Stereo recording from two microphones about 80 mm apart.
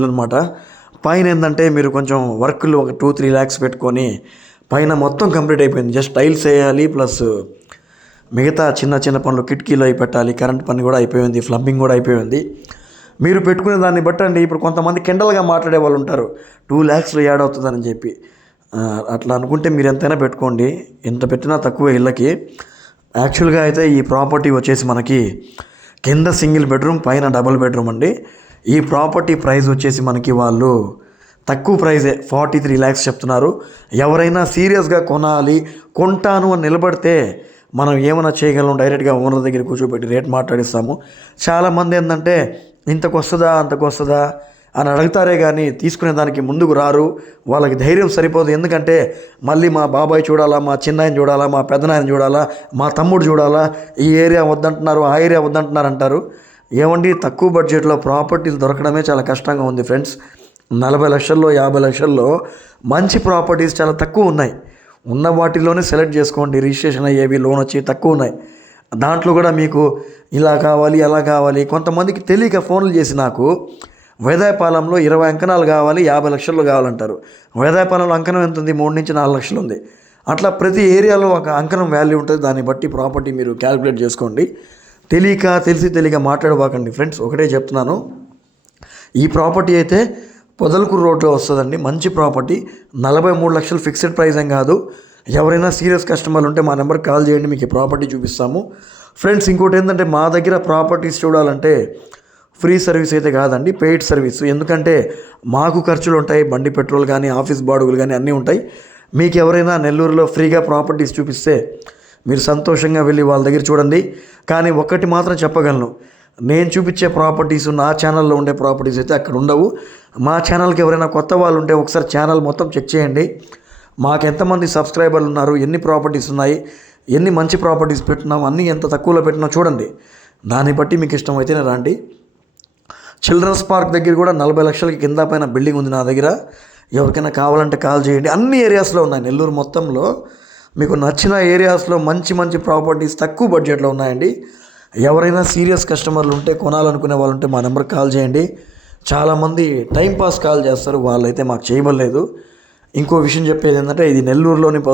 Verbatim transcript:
అనమాట. పైన ఏంటంటే మీరు కొంచెం వర్క్లు ఒక టూ త్రీ ల్యాక్స్ పెట్టుకొని పైన మొత్తం కంప్లీట్ అయిపోయింది. జస్ట్ టైల్స్ వేయాలి, ప్లస్ మిగతా చిన్న చిన్న పనులు కిటికీలు అవి పెట్టాలి, కరెంట్ పని కూడా అయిపోయింది, ప్లంబింగ్ కూడా అయిపోయింది. మీరు పెట్టుకునే దాన్ని బట్టండి. ఇప్పుడు కొంతమంది కిండల్గా మాట్లాడే వాళ్ళు ఉంటారు, టూ ల్యాక్స్లో యాడ్ అవుతుందని చెప్పి. అట్లా అనుకుంటే మీరు ఎంతైనా పెట్టుకోండి, ఎంత పెట్టినా తక్కువ ఇళ్ళకి. యాక్చువల్గా అయితే ఈ ప్రాపర్టీ వచ్చేసి మనకి కింద సింగిల్ బెడ్రూమ్, పైన డబుల్ బెడ్రూమ్ అండి. ఈ ప్రాపర్టీ ప్రైస్ వచ్చేసి మనకి వాళ్ళు తక్కువ ప్రైజే ఫార్టీ త్రీ ల్యాక్స్ చెప్తున్నారు. ఎవరైనా సీరియస్గా కొనాలి, కొంటాను అని నిలబడితే మనం ఏమైనా చేయగలం, డైరెక్ట్గా ఓనర్ దగ్గర కూర్చోబెట్టి రేట్ మాట్లాడిస్తాము. చాలామంది ఏంటంటే ఇంతకు వస్తుందా అంతకు వస్తుందా అని అడుగుతారే కానీ తీసుకునే దానికి ముందుకు రారు. వాళ్ళకి ధైర్యం సరిపోదు. ఎందుకంటే మళ్ళీ మా బాబాయ్ చూడాలా, మా చిన్నాయన చూడాలా, మా పెద్దనాయన చూడాలా, మా తమ్ముడు చూడాలా, ఈ ఏరియా వద్దంటున్నారు, ఆ ఏరియా వద్దంటున్నారు అంటారు. ఏమండి, తక్కువ బడ్జెట్లో ప్రాపర్టీలు దొరకడమే చాలా కష్టంగా ఉంది ఫ్రెండ్స్. నలభై లక్షల్లో యాభై లక్షల్లో మంచి ప్రాపర్టీస్ చాలా తక్కువ ఉన్నాయి. ఉన్న వాటిలోనే సెలెక్ట్ చేసుకోండి. రిజిస్ట్రేషన్ అయ్యేవి, లోన్ వచ్చి తక్కువ ఉన్నాయి. దాంట్లో కూడా మీకు ఇలా కావాలి అలా కావాలి. కొంతమందికి తెలియక ఫోన్లు చేసి నాకు వేదాయపాలెంలో ఇరవై అంకణాలు కావాలి, యాభై లక్షల్లో కావాలంటారు. వేదాయపాలెంలో అంకణం ఎంత ఉంది? మూడు నుంచి నాలుగు లక్షలు ఉంది. అట్లా ప్రతి ఏరియాలో ఒక అంకణం వాల్యూ ఉంటుంది. దాన్ని బట్టి ప్రాపర్టీ మీరు క్యాలిక్యులేట్ చేసుకోండి. తెలియక తెలిసి తెలియక మాట్లాడబాకండి ఫ్రెండ్స్. ఒకటే చెప్తున్నాను, ఈ ప్రాపర్టీ అయితే పొదలకూరు రోడ్లో వస్తుందండి. మంచి ప్రాపర్టీ, నలభై మూడు లక్షలు ఫిక్స్డ్ ప్రైస్ ఏం కాదు. ఎవరైనా సీరియస్ కస్టమర్లు ఉంటే మా నెంబర్కి కాల్ చేయండి, మీకు ఈ ప్రాపర్టీ చూపిస్తాము ఫ్రెండ్స్. ఇంకోటి ఏంటంటే మా దగ్గర ప్రాపర్టీస్ చూడాలంటే ఫ్రీ సర్వీస్ అయితే కాదండి, పెయిడ్ సర్వీస్. ఎందుకంటే మాకు ఖర్చులు ఉంటాయి, బండి పెట్రోల్ కానీ ఆఫీస్ బాడుగులు కానీ అన్నీ ఉంటాయి. మీకు ఎవరైనా నెల్లూరులో ఫ్రీగా ప్రాపర్టీస్ చూపిస్తే మీరు సంతోషంగా వెళ్ళి వాళ్ళ దగ్గర చూడండి. కానీ ఒక్కటి మాత్రం చెప్పగలను, నేను చూపించే ప్రాపర్టీస్ నా ఛానల్లో ఉండే ప్రాపర్టీస్ అయితే అక్కడ ఉండవు. మా ఛానల్కి ఎవరైనా కొత్త వాళ్ళు ఉంటే ఒకసారి ఛానల్ మొత్తం చెక్ చేయండి. మాకు ఎంతమంది సబ్స్క్రైబర్లు ఉన్నారు, ఎన్ని ప్రాపర్టీస్ ఉన్నాయి, ఎన్ని మంచి ప్రాపర్టీస్ పెట్టినాం, అన్నీ ఎంత తక్కువలో పెట్టినా చూడండి. దాన్ని బట్టి మీకు ఇష్టమైతేనే రండి. చిల్డ్రన్స్ పార్క్ దగ్గర కూడా నలభై లక్షలకి కింద పైన బిల్డింగ్ ఉంది నా దగ్గర. ఎవరికైనా కావాలంటే కాల్ చేయండి. అన్ని ఏరియాస్లో ఉన్నాయి. నెల్లూరు మొత్తంలో మీకు నచ్చిన ఏరియాస్లో మంచి మంచి ప్రాపర్టీస్ తక్కువ బడ్జెట్లో ఉన్నాయండి. ఎవరైనా సీరియస్ కస్టమర్లు ఉంటే, కొనాలనుకునే వాళ్ళు ఉంటే మా నెంబర్కి కాల్ చేయండి. చాలామంది టైంపాస్ కాల్ చేస్తారు, వాళ్ళైతే మాకు చేయబడలేదు. ఇంకో విషయం చెప్పేది ఏంటంటే ఇది నెల్లూరులోని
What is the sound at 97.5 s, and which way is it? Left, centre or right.
Speech, right.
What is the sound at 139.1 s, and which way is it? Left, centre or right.
Speech, right.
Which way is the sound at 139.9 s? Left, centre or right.
Right.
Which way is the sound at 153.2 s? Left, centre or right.
Right.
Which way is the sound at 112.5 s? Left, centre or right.
Right.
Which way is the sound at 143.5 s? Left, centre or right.
Centre.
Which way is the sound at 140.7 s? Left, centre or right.
Right.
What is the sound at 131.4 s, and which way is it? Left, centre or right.
Speech, right.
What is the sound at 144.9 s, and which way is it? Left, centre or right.
Speech, right.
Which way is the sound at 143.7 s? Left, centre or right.
Right.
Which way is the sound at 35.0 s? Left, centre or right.
Right.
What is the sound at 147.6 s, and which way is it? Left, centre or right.
Speech, right.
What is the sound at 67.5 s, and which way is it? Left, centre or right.
A man's voice, centre.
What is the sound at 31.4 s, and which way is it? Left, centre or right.
A man's voice, centre.